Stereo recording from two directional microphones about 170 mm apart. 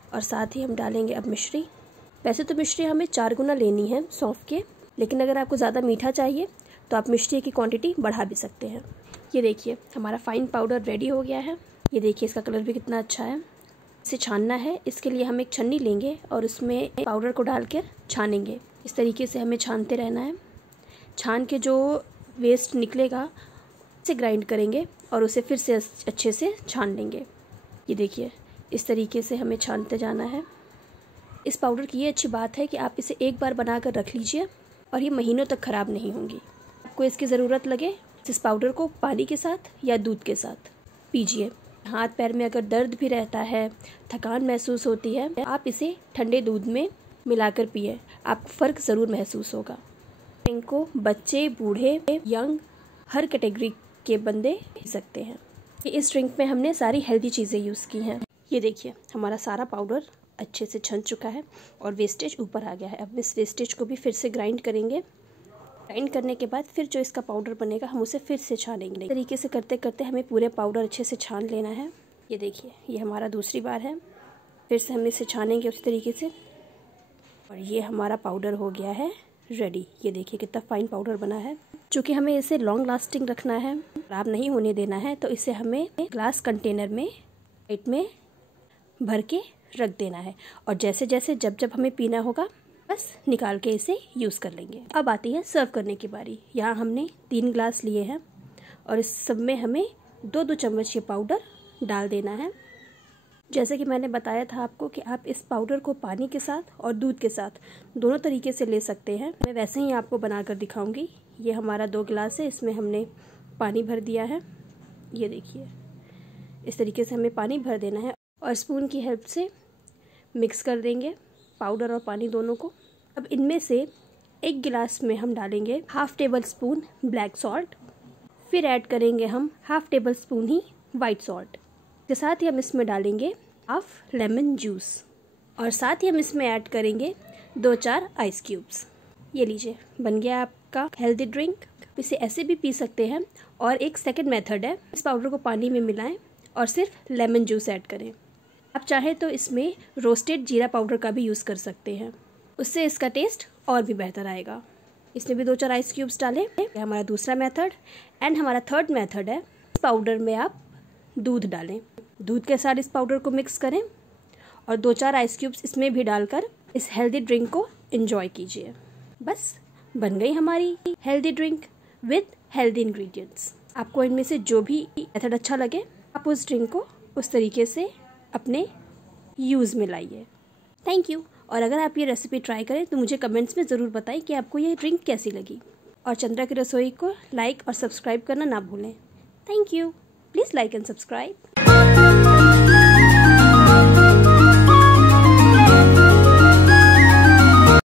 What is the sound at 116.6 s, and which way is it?
A woman's voice, 10° right (ahead or behind).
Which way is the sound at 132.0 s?
5° right (ahead or behind).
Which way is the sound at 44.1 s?
5° right (ahead or behind).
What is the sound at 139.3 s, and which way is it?
A woman's voice, 5° right (ahead or behind).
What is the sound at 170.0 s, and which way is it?
Speech, centre (ahead or behind).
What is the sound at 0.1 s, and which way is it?
Speech, 5° right (ahead or behind).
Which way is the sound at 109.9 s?
5° right (ahead or behind).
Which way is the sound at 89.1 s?
Centre (ahead or behind).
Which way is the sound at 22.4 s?
Centre (ahead or behind).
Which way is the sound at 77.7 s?
5° right (ahead or behind).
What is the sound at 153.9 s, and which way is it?
A woman's voice, 5° right (ahead or behind).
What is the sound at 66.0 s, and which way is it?
A woman's voice, centre (ahead or behind).